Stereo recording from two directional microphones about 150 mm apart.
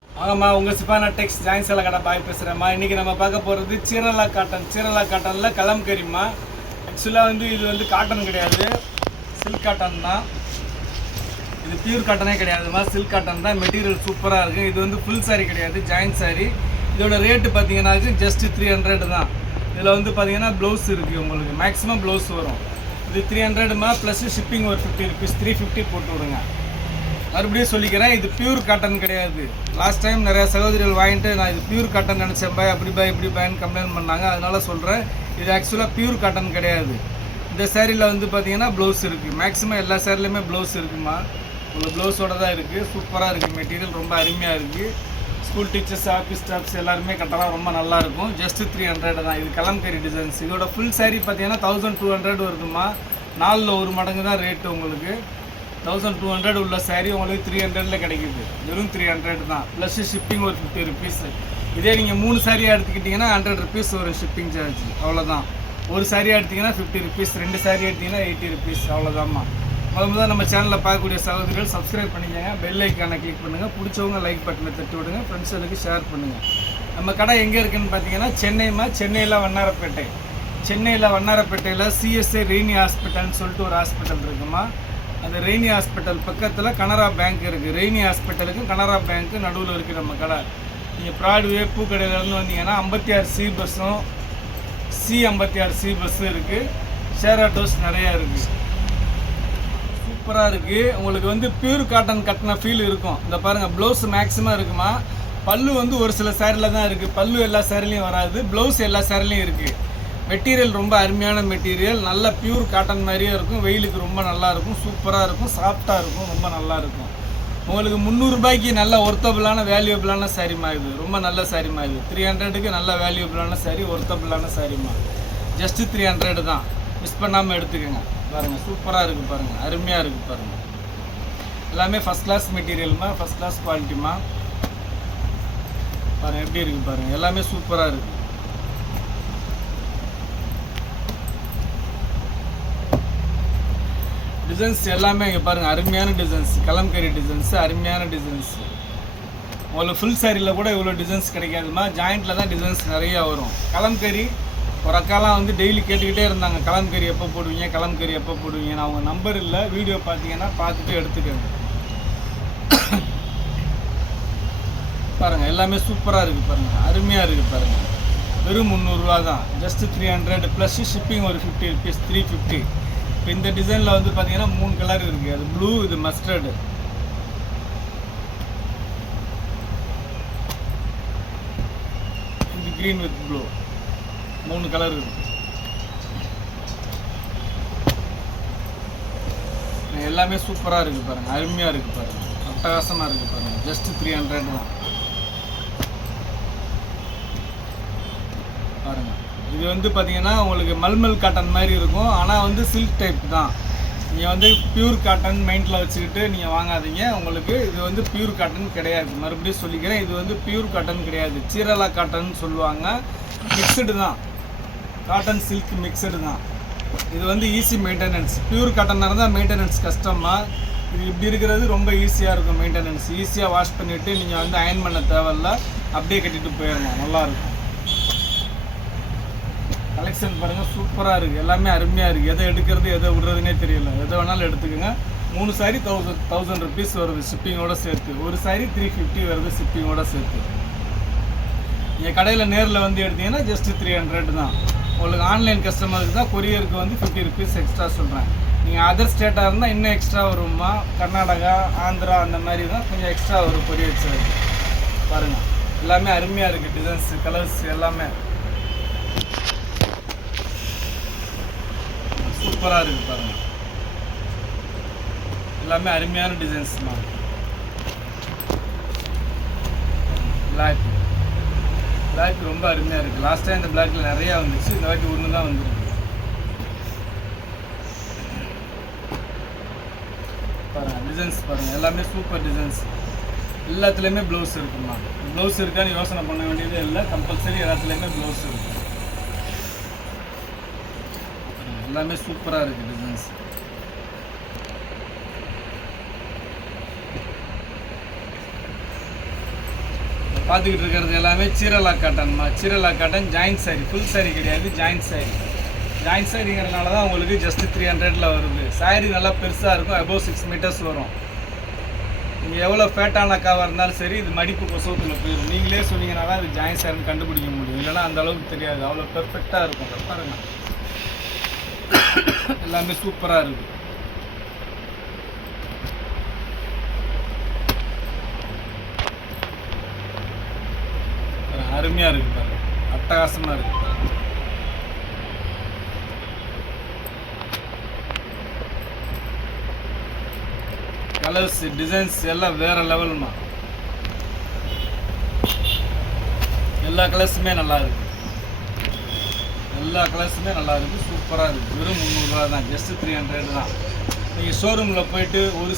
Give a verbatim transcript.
வாங்கம்மா, உங்கள் சிஃபானா டெக்ஸ் ஜாயின்ஸில் கடை பாய் பேசுகிறேம்மா. இன்றைக்கி நம்ம பார்க்க போகிறது சீரலா காட்டன். சீரலா காட்டனில் கலம்கரிம்மா. ஆக்சுவலாக வந்து இது வந்து காட்டன் கிடையாது, சில்க் காட்டன் தான். இது பியூர் காட்டனே கிடையாதுமா, சில்க் காட்டன் தான். மெட்டீரியல் சூப்பராக இருக்குது. இது வந்து ஃபுல் சாரீ கிடையாது, ஜாயின்ட் சாரீ. இதோட ரேட்டு பார்த்தீங்கன்னா ஜஸ்ட் த்ரீ ஹண்ட்ரட் தான். இதில் வந்து பார்த்தீங்கன்னா ப்ளவுஸ் இருக்குது, உங்களுக்கு மேக்ஸிமம் ப்ளவுஸ் வரும். இது த்ரீ ஹண்ட்ரடுமா ப்ளஸ் ஷிப்பிங் ஒரு ஃபிஃப்டி ருபீஸ், த்ரீ ஃபிஃப்டி போட்டு விடுங்க. மறுபடியும் சொல்லிக்கிறேன், இது பியூர் காட்டன் கிடையாது. லாஸ்ட் டைம் நிறையா சகோதரிகள் வாங்கிட்டு நான் இது பியூர் காட்டன் நினச்சேன் பாய், அப்படி பாய் இப்படி பாய்ன்னு கம்ப்ளைண்ட் பண்ணாங்க. அதனால சொல்கிறேன், இது ஆக்சுவலாக பியூர் காட்டன் கிடையாது. இந்த சேரீயில் வந்து பார்த்தீங்கன்னா ப்ளவுஸ் இருக்குது. மேக்ஸிமம் எல்லா சேரீலையுமே ப்ளவுஸ் இருக்குமா, உங்களுக்கு ப்ளவுஸோடு தான் இருக்குது. சூப்பராக இருக்குது, மெட்டீரியல் ரொம்ப அருமையாக இருக்குது. ஸ்கூல் டீச்சர்ஸ், ஆஃபீஸ் ஸ்டாஃப்ஸ் எல்லாருமே கட்டலாம், ரொம்ப நல்லாயிருக்கும். ஜஸ்ட்டு த்ரீ ஹண்ட்ரட் தான். இது கலம்கரி டிசைன்ஸ். இதோட ஃபுல் சாரீ பார்த்தீங்கன்னா தௌசண்ட் டூ ஹண்ட்ரட் வருதுமா. நாலில் ஒரு மடங்கு தான் ரேட்டு உங்களுக்கு. தௌசண்ட் டூ ஹண்ட்ரட் உள்ள சாரீ உங்களுக்கு த்ரீ ஹண்ட்ரடில் கிடைக்குது. வெறும் த்ரீ ஹண்ட்ரட் தான், ப்ளஸ் ஷிப்பிங் ஒரு ஃபிஃப்டி ருபீஸ். இதே நீங்கள் மூணு சாரியாக எடுத்துக்கிட்டிங்கன்னா ஹண்ட்ரட் ருபீஸ் ஒரு ஷிப்பிங் சார்ஜ், அவ்வளோதான். ஒரு சாரியாக எடுத்திங்கன்னா ஃபிஃப்டி ருபீஸ், ரெண்டு சாரி எடுத்திங்கன்னா எயிட்டி ருபீஸ், அவ்வளோதாம்மா. முதல்ல தான் நம்ம சேனலில் பார்க்கக்கூடிய சகோதரிகள் சப்ஸ்கிரைப் பண்ணிக்கங்க, பெல் ஐக்கானை கிளிக் பண்ணுங்கள். பிடிச்சவங்க லைக் பட்டனை தட்டி விடுங்க, ஃப்ரெண்ட்ஸுக்கு ஷேர் பண்ணுங்கள். நம்ம கடை எங்கே இருக்குதுன்னு பார்த்தீங்கன்னா சென்னைமா, சென்னையில் வண்ணாரப்பேட்டை. சென்னையில் வண்ணாரப்பேட்டையில் சிஎஸ்ஐ ரெய்னி ஹாஸ்பிட்டல்னு சொல்லிட்டு ஒரு ஹாஸ்பிட்டல் இருக்குமா. அந்த ரெய்னி ஹாஸ்பிட்டல் பக்கத்தில் கனரா பேங்க் இருக்குது. ரெய்னி ஹாஸ்பிட்டலுக்கும் கனரா பேங்க்கு நடுவில் இருக்குது நம்ம கடை. நீங்கள் ப்ராட்வே பூக்கடையிலேருந்து வந்தீங்கன்னா ஐம்பத்தி ஆறு சி பஸ்ஸும் சி ஐம்பத்தி ஆறு சி பஸ்ஸும் இருக்குது. ஷேர் ஆட்டோஸ் நிறையா இருக்குது. சூப்பராக இருக்குது. உங்களுக்கு வந்து பியூர் காட்டன் கட்டின ஃபீல் இருக்கும். இந்த பாருங்கள், ப்ளவுஸ் மேக்ஸிமம் இருக்குமா. பல்லு வந்து ஒரு சில சேரீயில் தான் இருக்குது, பல்லு எல்லா சேரீலையும் வராது. ப்ளவுஸ் எல்லா சேரீலையும் இருக்குது. மெட்டீரியல் ரொம்ப அருமையான மெட்டீரியல், நல்ல பியூர் காட்டன் மாதிரியே இருக்கும். வெயிலுக்கு ரொம்ப நல்லாயிருக்கும், சூப்பராக இருக்கும், சாஃப்டாக இருக்கும், ரொம்ப நல்லாயிருக்கும். உங்களுக்கு முந்நூறுரூபாய்க்கு நல்ல ஒர்த்தபிளான வேல்யூபிளான சாரீமா. இது ரொம்ப நல்ல சாரீமா. இது த்ரீ ஹண்ட்ரடுக்கு நல்ல வேல்யூபிளான சாரீ, ஒர்த்தபிளான சாரீமா. ஜஸ்ட்டு த்ரீ ஹண்ட்ரடு தான், மிஸ் பண்ணாமல் எடுத்துக்கோங்க. பாருங்கள், சூப்பராக இருக்குது பாருங்கள், அருமையாக இருக்குது பாருங்கள். எல்லாமே ஃபஸ்ட் கிளாஸ் மெட்டீரியல்மா, ஃபஸ்ட் கிளாஸ் குவாலிட்டிமா. பாருங்கள் எப்படி இருக்குது பாருங்கள், எல்லாமே சூப்பராக இருக்குது. டிசைன்ஸ் எல்லாமே இங்கே பாருங்கள், அருமையான டிசைன்ஸ். கலம்கரி டிசைன்ஸு, அருமையான டிசைன்ஸ். உங்களுக்கு ஃபுல் சாரியில் கூட இவ்வளோ டிசைன்ஸ் கிடைக்காதுமா, ஜாயிண்ட்டில் தான் டிசைன்ஸ் நிறையா வரும். கலம்கரி ஒரு அக்காலாம் வந்து டெய்லி கேட்டுக்கிட்டே இருந்தாங்க, கலம்கரி எப்போ போடுவீங்க, கலம்கரி எப்போ போடுவீங்க. நான் அவங்க நம்பர் இல்லை, வீடியோ பார்த்தீங்கன்னா பார்த்துட்டு எடுத்துக்கோங்க. பாருங்கள், எல்லாமே சூப்பராக இருக்குது பாருங்கள், அருமையாக இருக்குது பாருங்கள். வெறும் முந்நூறுரூவா தான், just three hundred plus shipping ஒரு ஃபிஃப்டி ருபீஸ், த்ரீ ஃபிஃப்டி. இப்போ இந்த டிசைனில் வந்து பார்த்தீங்கன்னா மூணு கலர் இருக்குது. அது ப்ளூ, இது மஸ்டர்டு. இது க்ரீன் வித் ப்ளூ, மூணு கலர் இருக்குது. எல்லாமே சூப்பராக இருக்குது பாருங்கள், அருமையாக இருக்குது பாருங்கள், அட்டகாசமாக இருக்குது பாருங்கள். ஜஸ்ட் த்ரீ ஹண்ட்ரட் தான் பாருங்கள். இது வந்து பார்த்திங்கன்னா உங்களுக்கு மல்மல் காட்டன் மாதிரி இருக்கும், ஆனால் வந்து சில்க் டைப் தான். நீங்கள் வந்து பியூர் காட்டன் மைண்டில் வச்சுக்கிட்டு நீங்கள் வாங்காதீங்க. உங்களுக்கு இது வந்து பியூர் காட்டன் கிடையாது. மறுபடியும் சொல்லிக்கிறேன், இது வந்து பியூர் காட்டன் கிடையாது, சீரலா காட்டன் சொல்லுவாங்க. மிக்சடு தான், காட்டன் சில்க் மிக்சடு தான். இது வந்து ஈஸி மெயின்டெனன்ஸ். பியூர் காட்டனாக இருந்தால் மெயின்டெனன்ஸ் கஷ்டமாக, இது இப்படி இருக்கிறது ரொம்ப ஈஸியாக இருக்கும் மெயின்டெனன்ஸ். ஈஸியாக வாஷ் பண்ணிவிட்டு நீங்கள் வந்து அயன் பண்ண தேவையில்ல, அப்படியே கட்டிட்டு போயிடணும், நல்லாயிருக்கும். கலெக்ஷன் பாருங்கள், சூப்பராக இருக்குது, எல்லாமே அருமையாக இருக்குது. எதை எடுக்கிறது எதை விடுறதுனே தெரியல. எதை வேணாலும் எடுத்துக்கோங்க. மூணு சாரி தௌசண்ட் தௌசண்ட் ருபீஸ் வருது ஷிப்பிங்கோடு சேர்த்து. ஒரு சாரி த்ரீ ஃபிஃப்டி வருது ஷிப்பிங்கோடு சேர்த்து. நீங்கள் கடையில் நேரில் வந்து எடுத்தீங்கன்னா ஜஸ்ட்டு த்ரீ ஹண்ட்ரட் தான். உங்களுக்கு ஆன்லைன் கஸ்டமருக்கு தான் கொரியருக்கு வந்து ஃபிஃப்டி ருபீஸ் எக்ஸ்ட்ரா சொல்கிறேன். நீங்கள் அதர் ஸ்டேட்டாக இருந்தால் இன்னும் எக்ஸ்ட்ரா வருமா, கர்நாடகா ஆந்திரா அந்த மாதிரி தான் கொஞ்சம் எக்ஸ்ட்ரா வரும் கொரியர் சார்ஜ். பாருங்கள், எல்லாமே அருமையாக இருக்குது, டிசைன்ஸ் கலர்ஸ் எல்லாமே சூப்பராக இருக்குது பாருங்கள். எல்லாமே அருமையான டிசைன்ஸ் தான். பிளாக் பிளாக் ரொம்ப அருமையாக இருக்குது. லாஸ்ட் டைம் இந்த பிளாக்கில் நிறையா வந்துச்சு, இந்த வாட்டி ஒன்று தான் வந்துருக்கு. பாருங்கள் டிசைன்ஸ் பாருங்கள், எல்லாமே சூப்பர் டிசைன்ஸ். எல்லாத்துலேயுமே ப்ளவுஸ் இருக்குமா. ப்ளவுஸ் இருக்கான்னு யோசனை பண்ண வேண்டியதே இல்லை, கம்பல்சரி எல்லாத்துலேயுமே ப்ளவுஸ் இருக்குது. எல்லாமே சூப்பராக இருக்குது டிசைன்ஸ். பார்த்துக்கிட்டு இருக்கிறது எல்லாமே Chirala காட்டன்மா. Chirala cotton joint sorry, full sorry கிடையாது, ஜாயின்ட் சாரி. ஜாயின்ட் சாரிங்கிறதுனால தான் உங்களுக்கு ஜஸ்ட்டு த்ரீ ஹண்ட்ரடில் வருது. சாரி நல்லா பெருசாக இருக்கும், அபோவ் சிக்ஸ் மீட்டர்ஸ் வரும். நீங்கள் எவ்வளோ ஃபேட்டான அக்காவாக இருந்தாலும் சரி, இது மடிப்பு கொசவத்தில் போயிடும். நீங்களே சொன்னீங்கன்னா தான் இது ஜாயின்ட் சாரின்னு கண்டுபிடிக்க முடியும், இல்லைனா அந்த அளவுக்கு தெரியாது. அவ்வளோ பெர்ஃபெக்டாக இருக்கும். பாருங்க, எல்லாமே சூப்பராக இருக்குது. அருமையாக இருக்குது பாருங்க, அட்டகாசமாக இருக்குது. கலர்ஸ் டிசைன்ஸ் எல்லாம் வேற லெவல்மா. எல்லா கலர்ஸுமே நல்லா இருக்கு, எல்லா கலர்ஸுமே நல்லா இருக்குது, சூப்பராக இருக்குது. வெறும் முந்நூறுரூவா தான், ஜஸ்ட்டு த்ரீ ஹண்ட்ரட் தான். நீங்கள் ஷோரூமில் போயிட்டு ஒரு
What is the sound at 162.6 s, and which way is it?
Cough, 5° left (ahead or behind).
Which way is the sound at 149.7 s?
Centre (ahead or behind).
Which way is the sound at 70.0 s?
15° left (ahead or behind).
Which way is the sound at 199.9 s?
Centre (ahead or behind).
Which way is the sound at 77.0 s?
15° left (ahead or behind).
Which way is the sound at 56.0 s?
5° left (ahead or behind).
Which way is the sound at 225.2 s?
5° left (ahead or behind).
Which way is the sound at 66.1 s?
15° left (ahead or behind).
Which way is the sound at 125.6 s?
Centre (ahead or behind).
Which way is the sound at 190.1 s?
5° left (ahead or behind).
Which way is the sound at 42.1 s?
5° left (ahead or behind).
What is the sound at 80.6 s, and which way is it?
Speech, 15° left (ahead or behind).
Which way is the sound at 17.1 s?
25° left (ahead or behind).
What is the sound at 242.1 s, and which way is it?
Speech, 5° left (ahead or behind).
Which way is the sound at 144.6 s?
5° left (ahead or behind).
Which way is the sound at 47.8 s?
10° left (ahead or behind).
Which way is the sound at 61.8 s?
10° left (ahead or behind).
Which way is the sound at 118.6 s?
Centre (ahead or behind).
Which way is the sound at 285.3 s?
15° left (ahead or behind).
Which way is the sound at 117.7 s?
Centre (ahead or behind).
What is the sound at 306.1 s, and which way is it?
Speech, 10° left (ahead or behind).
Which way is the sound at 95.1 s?
Centre (ahead or behind).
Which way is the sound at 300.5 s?
15° left (ahead or behind).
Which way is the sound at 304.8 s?
10° left (ahead or behind).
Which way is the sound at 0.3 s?
5° left (ahead or behind).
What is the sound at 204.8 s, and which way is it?
Speech, 5° left (ahead or behind).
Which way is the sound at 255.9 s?
10° left (ahead or behind).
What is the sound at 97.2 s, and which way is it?
Speech, 10° left (ahead or behind).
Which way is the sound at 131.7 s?
Centre (ahead or behind).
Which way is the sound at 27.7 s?
20° left (ahead or behind).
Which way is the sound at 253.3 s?
Centre (ahead or behind).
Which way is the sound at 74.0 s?
15° left (ahead or behind).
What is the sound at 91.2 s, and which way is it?
Speech, 5° left (ahead or behind).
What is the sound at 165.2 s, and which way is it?
Speech, 5° left (ahead or behind).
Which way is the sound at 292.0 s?
15° left (ahead or behind).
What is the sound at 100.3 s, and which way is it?
Speech, 10° left (ahead or behind).